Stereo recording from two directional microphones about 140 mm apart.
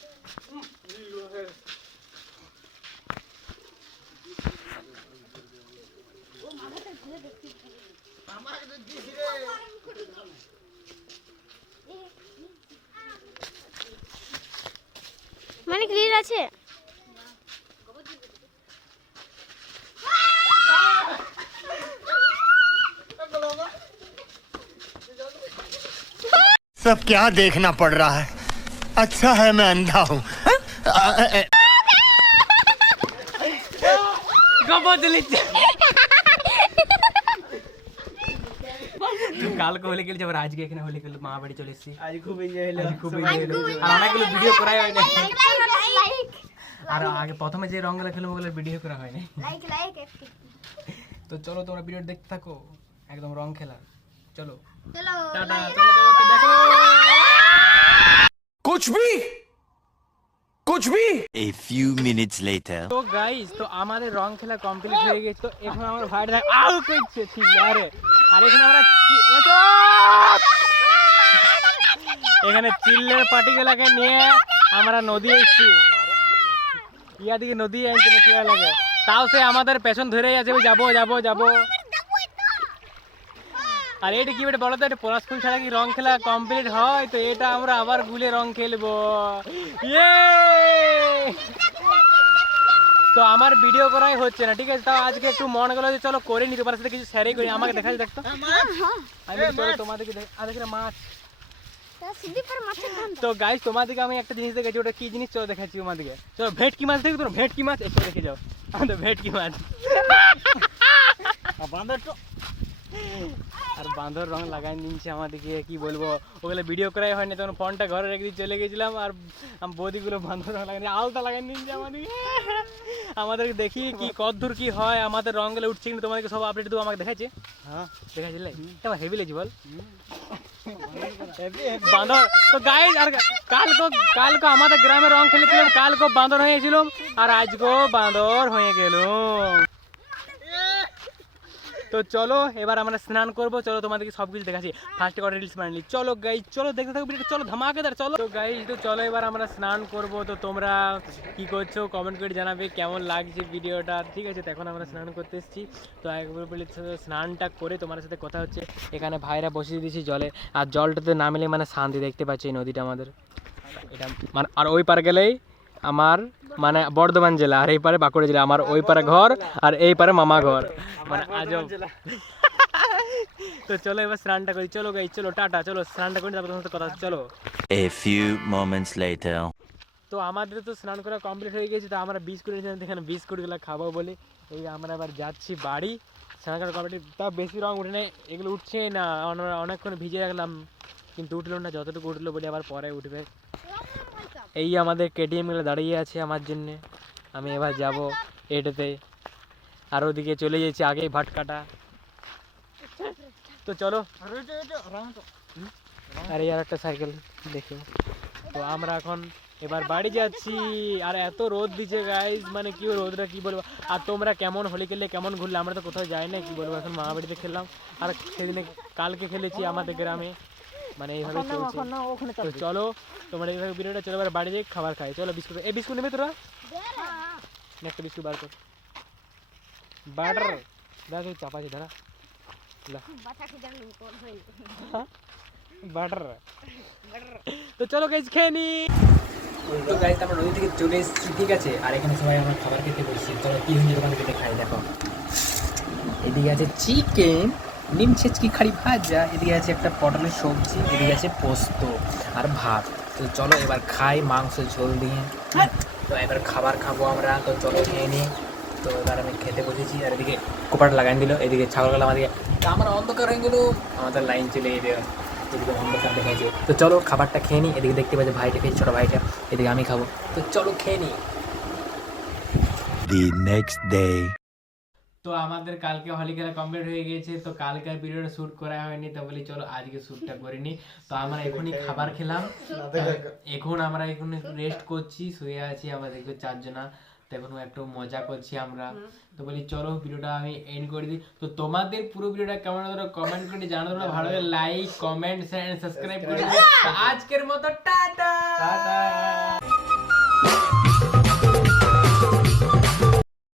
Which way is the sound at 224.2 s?
35° right (ahead or behind).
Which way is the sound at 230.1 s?
65° right (ahead or behind).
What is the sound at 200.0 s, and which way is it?
Speech, 20° right (ahead or behind).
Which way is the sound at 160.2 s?
45° right (ahead or behind).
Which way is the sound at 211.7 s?
45° right (ahead or behind).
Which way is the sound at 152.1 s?
40° right (ahead or behind).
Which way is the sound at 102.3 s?
10° left (ahead or behind).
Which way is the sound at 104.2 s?
40° right (ahead or behind).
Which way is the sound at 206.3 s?
40° left (ahead or behind).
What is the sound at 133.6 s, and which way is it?
Speech, 65° right (ahead or behind).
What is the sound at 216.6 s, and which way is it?
Speech, 25° right (ahead or behind).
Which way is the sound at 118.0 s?
45° right (ahead or behind).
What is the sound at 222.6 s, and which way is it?
Speech, 15° right (ahead or behind).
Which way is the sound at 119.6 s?
10° right (ahead or behind).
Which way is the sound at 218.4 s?
40° right (ahead or behind).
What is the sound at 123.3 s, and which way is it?
Speech, 45° right (ahead or behind).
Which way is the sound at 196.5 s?
25° right (ahead or behind).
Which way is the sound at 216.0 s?
35° right (ahead or behind).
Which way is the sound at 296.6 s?
25° right (ahead or behind).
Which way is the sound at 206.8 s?
20° left (ahead or behind).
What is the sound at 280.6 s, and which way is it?
Speech, 5° left (ahead or behind).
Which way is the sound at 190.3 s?
15° right (ahead or behind).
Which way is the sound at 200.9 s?
10° right (ahead or behind).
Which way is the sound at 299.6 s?
Centre (ahead or behind).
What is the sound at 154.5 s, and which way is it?
Speech, 25° right (ahead or behind).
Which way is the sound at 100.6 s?
20° right (ahead or behind).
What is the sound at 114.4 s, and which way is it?
Speech, 30° right (ahead or behind).